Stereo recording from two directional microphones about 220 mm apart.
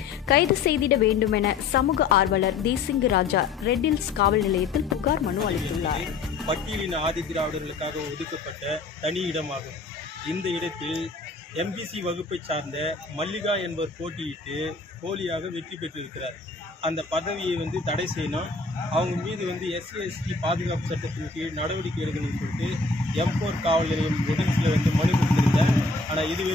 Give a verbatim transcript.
கைது செய்திட வேண்டும் என சமூக ஆர்வலர் தேசிங்கு ராஜா ரெட் ஹில்ஸ் காவல் நிலையத்தில் புகார் மனு அளித்துள்ளார். பட்டியலின ஆதி திராவிடர்களுக்காக ஒதுக்கப்பட்ட தனி இடமாகும். இந்த இடத்தில் எம்பிசி வகுப்பை சார்ந்த மல்லிகா என்பவர் போட்டியிட்டு போலியாக வெற்றி பெற்றிருக்கிறார். அந்த பதவியை வந்து தடை செய்யணும், அவங்க மீது வந்து எஸ்சி எஸ்டி பாதுகாப்பு சட்டத்தின் கீழ் நடவடிக்கை எடுக்கணும்னு சொல்லிட்டு எம் ஃபோர் காவல் நிலையம் ரெட் ஹில்ஸில் வந்து மனு கொடுத்துருந்தேன். ஆனால் இது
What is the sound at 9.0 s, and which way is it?
A man's voice, 25° right (ahead or behind).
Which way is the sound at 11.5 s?
25° right (ahead or behind).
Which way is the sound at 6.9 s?
25° right (ahead or behind).